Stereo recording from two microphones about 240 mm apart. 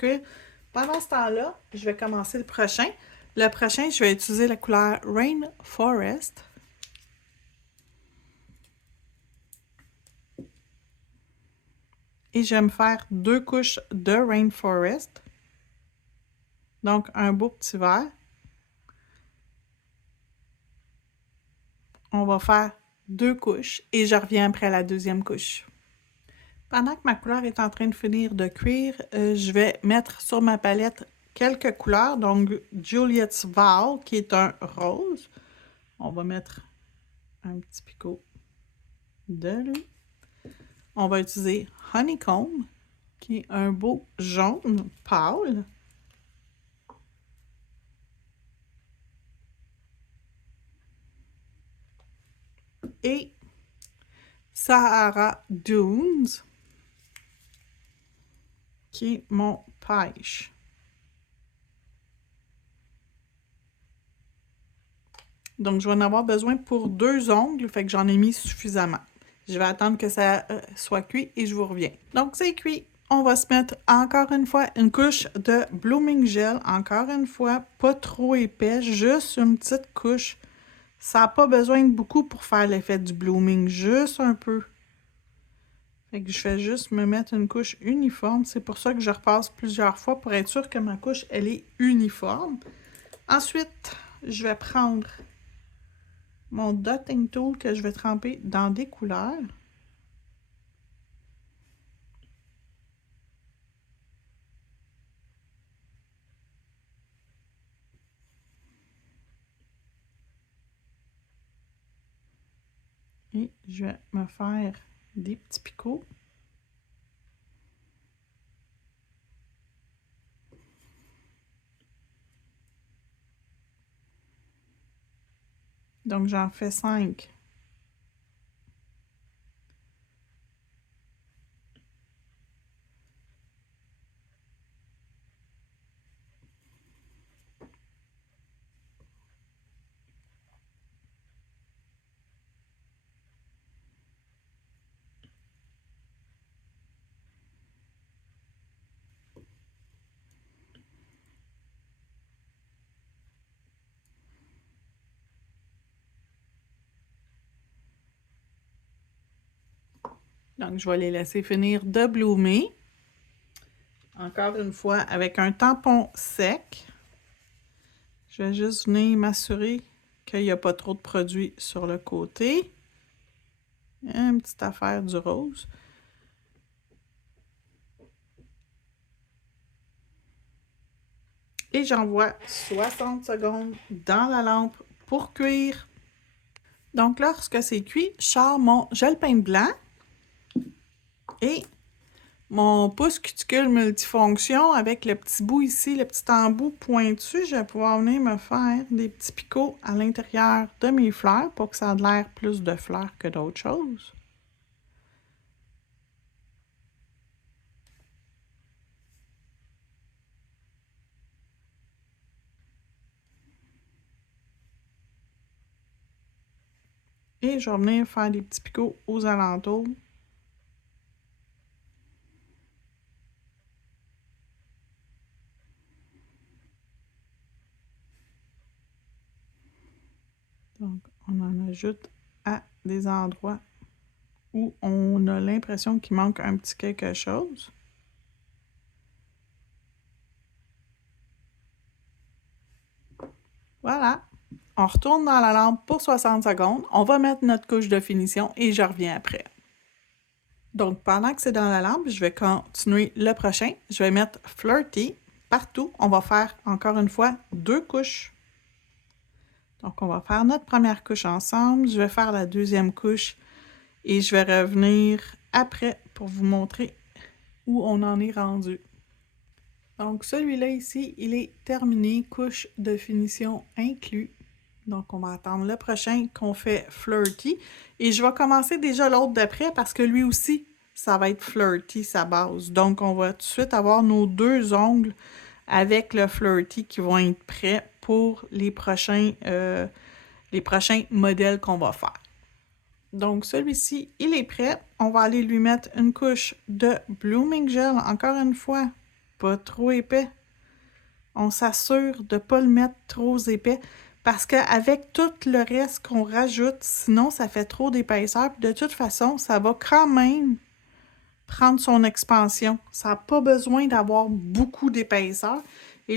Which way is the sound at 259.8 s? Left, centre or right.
Left.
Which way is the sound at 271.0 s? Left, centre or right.
Left.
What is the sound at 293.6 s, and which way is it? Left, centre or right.
Speech, left.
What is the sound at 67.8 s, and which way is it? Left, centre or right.
Speech, left.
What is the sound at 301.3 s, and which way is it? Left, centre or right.
Speech, left.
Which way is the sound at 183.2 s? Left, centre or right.
Left.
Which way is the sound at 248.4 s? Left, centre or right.
Left.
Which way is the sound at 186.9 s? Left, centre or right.
Left.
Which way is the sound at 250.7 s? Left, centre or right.
Left.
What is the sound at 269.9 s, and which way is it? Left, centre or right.
Speech, left.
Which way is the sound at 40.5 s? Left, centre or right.
Left.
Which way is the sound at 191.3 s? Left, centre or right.
Left.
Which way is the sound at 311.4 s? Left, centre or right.
Left.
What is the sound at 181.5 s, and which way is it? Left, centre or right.
Speech, left.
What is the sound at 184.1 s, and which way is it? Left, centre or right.
Speech, left.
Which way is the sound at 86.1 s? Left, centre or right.
Left.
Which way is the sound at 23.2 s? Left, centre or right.
Left.